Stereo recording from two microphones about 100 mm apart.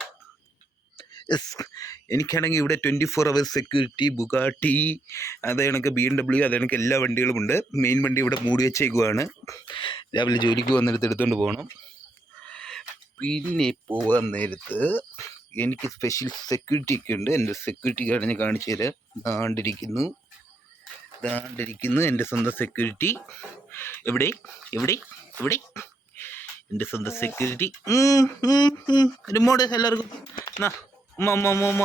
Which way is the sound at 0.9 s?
45° left (ahead or behind).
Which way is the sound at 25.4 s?
25° left (ahead or behind).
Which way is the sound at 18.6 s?
30° left (ahead or behind).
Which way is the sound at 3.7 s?
55° left (ahead or behind).